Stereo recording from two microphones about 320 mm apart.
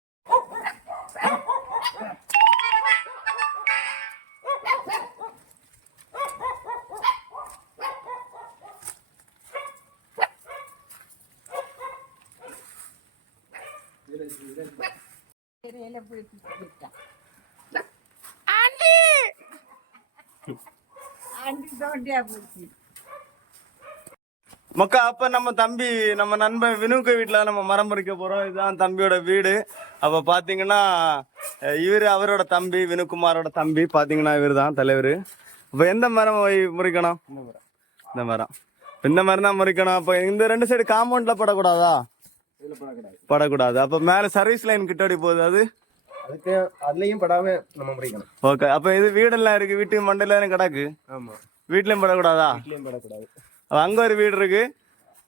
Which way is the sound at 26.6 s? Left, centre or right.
Right.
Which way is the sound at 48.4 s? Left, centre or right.
Centre.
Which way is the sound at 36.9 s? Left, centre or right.
Centre.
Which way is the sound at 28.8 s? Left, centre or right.
Right.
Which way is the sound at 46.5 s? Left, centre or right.
Centre.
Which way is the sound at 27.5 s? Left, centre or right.
Centre.